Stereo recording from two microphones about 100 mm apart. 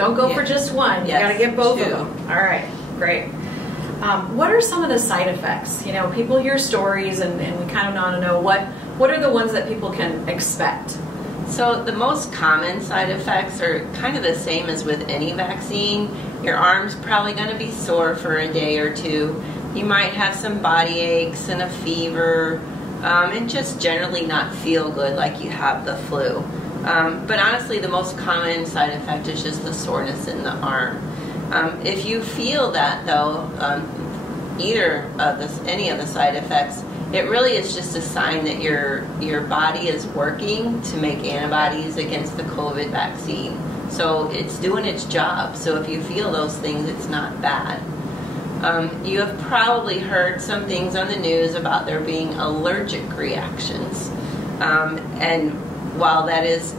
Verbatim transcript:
Don't go yeah. for just one. Yes, you got to get both two. of them. All right, great. Um, what are some of the side effects? You know, people hear stories, and, and we kind of want to know what what are the ones that people can expect. So the most common side effects are kind of the same as with any vaccine. Your arm's probably going to be sore for a day or two. You might have some body aches and a fever, um, and just generally not feel good like you have the flu. Um, but honestly, the most common side effect is just the soreness in the arm. Um, if you feel that, though, um, either of the, any of the side effects, it really is just a sign that your your body is working to make antibodies against the COVID vaccine. So it's doing its job. So if you feel those things, it's not bad. Um, you have probably heard some things on the news about there being allergic reactions. Um, and while that is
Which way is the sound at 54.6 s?
10° left (ahead or behind).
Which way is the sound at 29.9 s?
10° left (ahead or behind).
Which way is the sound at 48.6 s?
10° left (ahead or behind).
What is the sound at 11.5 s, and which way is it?
A woman's voice, 10° left (ahead or behind).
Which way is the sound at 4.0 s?
15° right (ahead or behind).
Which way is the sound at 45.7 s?
10° left (ahead or behind).